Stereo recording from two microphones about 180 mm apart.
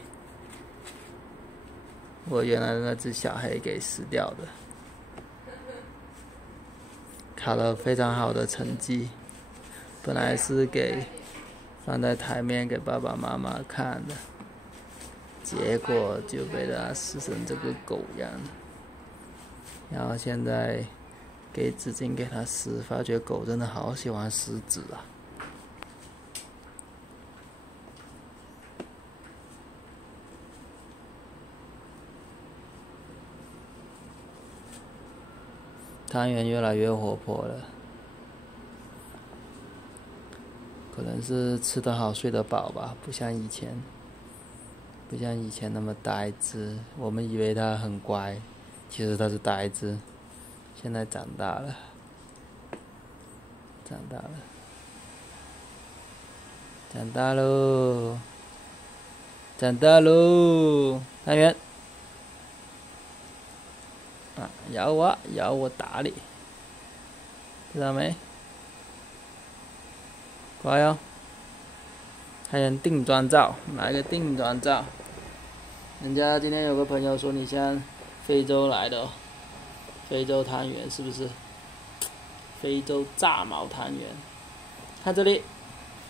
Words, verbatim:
我原来的那只小黑给撕掉的。考了非常好的成绩，本来是给放在台面给爸爸妈妈看的，结果就被他撕成这个狗样。然后现在给纸巾给他撕，发觉狗真的好喜欢撕纸啊。汤圆越来越活泼了，可能是吃得好睡得饱吧，不像以前，不像以前那么呆滞。我们以为他很乖，其实他是呆滞。现在长大了，长大了，长大喽，长大喽，汤圆。啊！咬我，咬我打你，知道没？乖哦。还有定妆照，来个定妆照。人家今天有个朋友说你像非洲来的、哦，非洲汤圆是不是？非洲炸毛汤圆，看这里，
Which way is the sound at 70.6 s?
5° left (ahead or behind).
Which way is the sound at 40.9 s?
5° left (ahead or behind).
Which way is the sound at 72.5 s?
5° left (ahead or behind).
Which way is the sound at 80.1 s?
25° left (ahead or behind).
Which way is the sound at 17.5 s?
5° left (ahead or behind).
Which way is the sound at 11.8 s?
15° left (ahead or behind).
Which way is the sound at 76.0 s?
20° left (ahead or behind).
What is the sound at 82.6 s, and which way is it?
Speech, 25° left (ahead or behind).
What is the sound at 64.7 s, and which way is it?
Speech, 5° left (ahead or behind).